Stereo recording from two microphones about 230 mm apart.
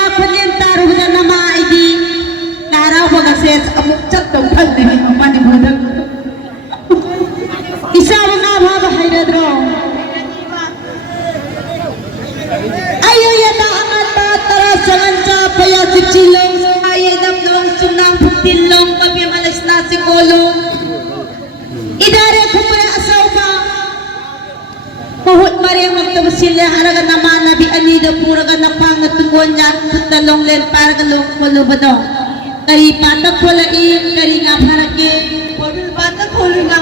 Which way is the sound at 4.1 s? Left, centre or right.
Left.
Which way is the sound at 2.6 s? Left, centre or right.
Right.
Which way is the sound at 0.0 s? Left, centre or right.
Right.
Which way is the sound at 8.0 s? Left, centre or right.
Right.